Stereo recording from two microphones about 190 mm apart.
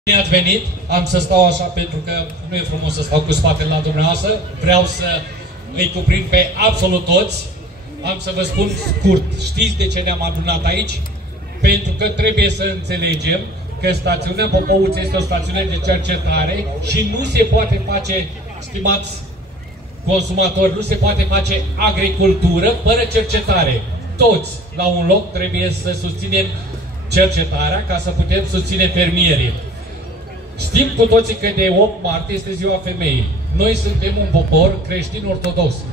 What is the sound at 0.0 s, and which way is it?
A man's voice, 60° right (ahead or behind).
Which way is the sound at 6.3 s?
60° right (ahead or behind).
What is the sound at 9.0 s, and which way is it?
A man's voice, 60° right (ahead or behind).